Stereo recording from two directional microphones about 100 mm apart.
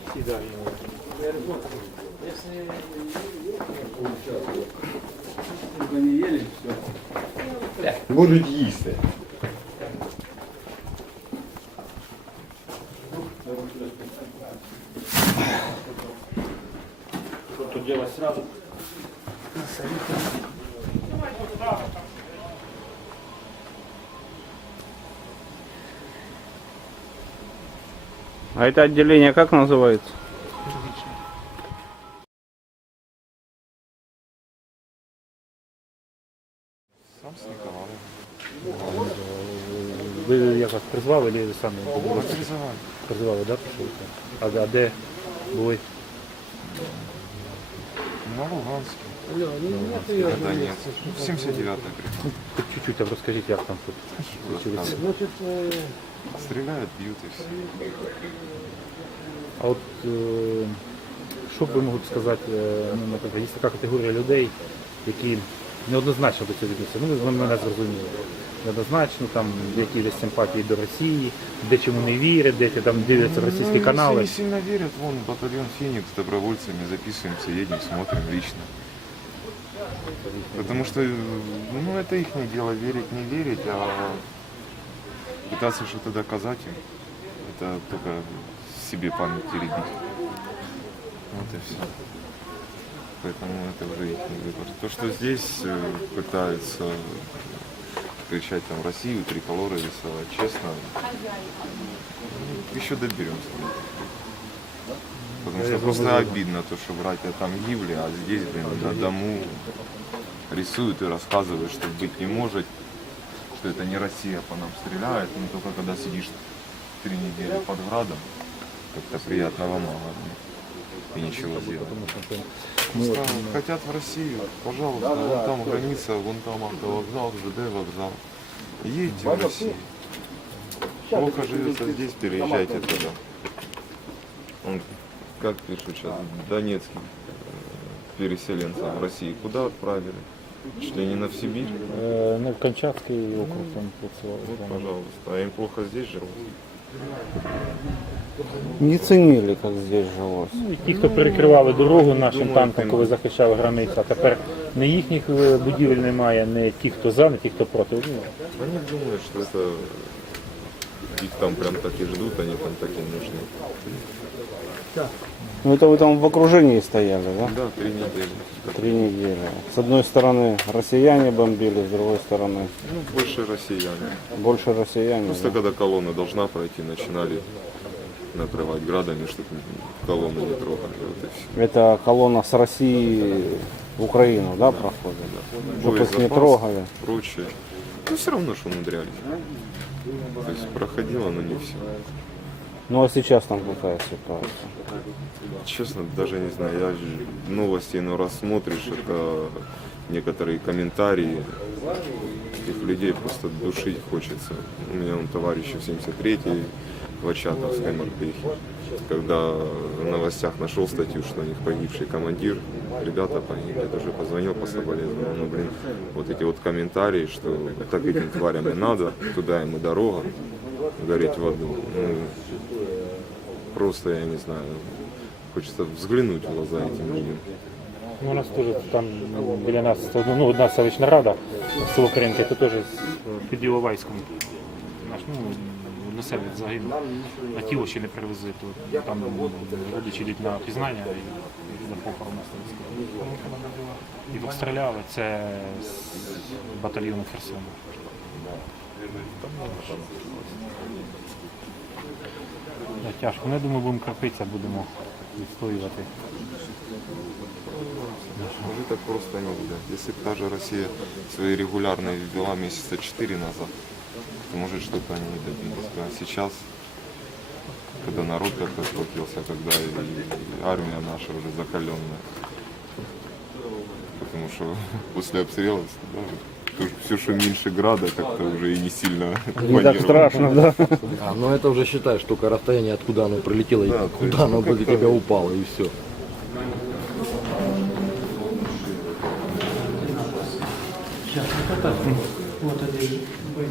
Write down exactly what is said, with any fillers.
Будуть їсти. Что тут делать сразу? А это отделение как называется? Сам сніговали. Ви якось призвали чи самі? Призвали. Призвали, так? А де були? На Луганській. В сімдесят девятый приехал. Чуть-чуть там расскажите, как там тут. Стреляют, бьют и все. А от е, що б ви могли сказати, ну, є така категорія людей, які неоднозначно до цього відносяться. Ну, ви мене зрозуміли. Неоднозначно, там, які десь симпатії до Росії, де чому не вірять, де там дивляться російські ну, канали. Если не сильно верят, вон батальон Феникс с добровольцами, записываемся, едем, смотрим лично. Потому что, ну, это их дело, верить, не верить, а пытаться что-то доказать им, это только себе память теребить. Вот и все. Поэтому это уже их выбор. То, что здесь пытаются кричать там Россию, триколоры рисовать, честно, еще доберемся. Потому что просто обидно то, что братья там гибли, а здесь, блин, на дому рисуют и рассказывают, что быть не может, что это не Россия по нам стреляет, но только когда сидишь три недели под градом, как-то приятного мало и ничего делать. Ну, хотят в Россию, пожалуйста, да, вон да, там да, граница, вон там автовокзал, ЖД вокзал. Едьте в Россию. Плохо живется здесь, переезжайте туда. Он, как пишут сейчас, донецких переселенцев в России куда отправили? Чуть ли не на в Сибирь? Э, ну, в Камчатский округ там працевал. Вот, пожалуйста. А им плохо здесь жилось? Не цінили, як здесь жилось. Ну, ті, хто перекривали дорогу нашим танкам, коли захищали границю, а тепер не їхніх будівель немає, не ті, хто за, не ті, хто проти. Вони думають, що це їх там прям так і ждуть, вони там так і нужны. Ну это вы там в окружении стояли, да? Да, три недели. Три недели. С одной стороны россияне бомбили, с другой стороны... Ну, больше россияне. Больше россияне, просто да? Когда колонна должна пройти, начинали накрывать градами, чтобы колонны не трогали. Вот и все. Это колонна с России в Украину, да, да проходит? Да. Чтобы их не трогали. Прочее. Ну, все равно, что умудрялись. То есть проходило, но не все. Ну а сейчас там какая ситуация? Честно, даже не знаю. Я новости иной раз смотришь, это некоторые комментарии. Этих людей просто душить хочется. У меня он товарищ в семьдесят третьей в Очатовской морпехе. Когда в новостях нашел статью, что у них погибший командир, ребята погибли, я тоже позвонил по соболезнованию. Ну, блин, вот эти вот комментарии, что так этим тварям и надо, туда им и дорога, гореть в аду. Ну, просто, я не знаю, хочется взглянуть в глаза этим людям. Ну, у нас тоже там біля нас, ну, одна селищна рада, село Кринки, це теж під Іловайськом. Наш, ну, населення загинув, а тіло ще не привезли, то там родичі йдуть на пізнання і за похорон наставницького. І обстріляли, це з батальйону Херсону. Тяжко, не думаю, будемо крапитися, будемо відстоювати. Уже так просто не будет. Если бы та же Россия свои регулярные ввела месяца четыре назад, то может что-то они и добились. А сейчас, когда народ как-то сплотился, когда и армия наша уже закаленная, потому что после обстрелов да, все, что меньше града, как-то уже и не сильно не так страшно, да. А, но это уже считаешь только расстояние, откуда оно прилетело, да, и куда оно возле тебя упало, и все. Сейчас, вот это, вот это.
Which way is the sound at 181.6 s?
30° left (ahead or behind).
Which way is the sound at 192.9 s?
30° left (ahead or behind).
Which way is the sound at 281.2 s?
20° right (ahead or behind).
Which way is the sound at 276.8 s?
20° left (ahead or behind).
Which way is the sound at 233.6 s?
10° left (ahead or behind).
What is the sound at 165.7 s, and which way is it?
Speech, 35° left (ahead or behind).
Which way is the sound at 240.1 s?
5° left (ahead or behind).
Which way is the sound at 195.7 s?
Centre (ahead or behind).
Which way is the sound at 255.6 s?
30° left (ahead or behind).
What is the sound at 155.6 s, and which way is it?
Speech, 45° left (ahead or behind).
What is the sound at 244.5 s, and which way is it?
Speech, centre (ahead or behind).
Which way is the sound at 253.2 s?
20° left (ahead or behind).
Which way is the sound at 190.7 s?
Centre (ahead or behind).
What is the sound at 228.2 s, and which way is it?
Speech, 60° left (ahead or behind).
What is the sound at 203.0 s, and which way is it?
Speech, centre (ahead or behind).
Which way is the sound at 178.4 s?
Centre (ahead or behind).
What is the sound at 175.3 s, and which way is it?
Speech, centre (ahead or behind).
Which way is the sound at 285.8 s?
10° right (ahead or behind).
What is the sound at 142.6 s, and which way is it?
Speech, 50° left (ahead or behind).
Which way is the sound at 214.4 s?
Centre (ahead or behind).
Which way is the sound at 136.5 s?
10° left (ahead or behind).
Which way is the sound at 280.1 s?
30° left (ahead or behind).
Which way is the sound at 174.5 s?
30° left (ahead or behind).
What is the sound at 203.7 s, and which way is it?
Speech, centre (ahead or behind).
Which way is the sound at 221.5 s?
Centre (ahead or behind).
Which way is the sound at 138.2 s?
5° left (ahead or behind).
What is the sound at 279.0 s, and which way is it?
Speech, 5° left (ahead or behind).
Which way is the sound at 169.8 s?
30° left (ahead or behind).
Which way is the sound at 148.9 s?
25° left (ahead or behind).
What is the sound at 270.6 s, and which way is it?
Speech, 10° left (ahead or behind).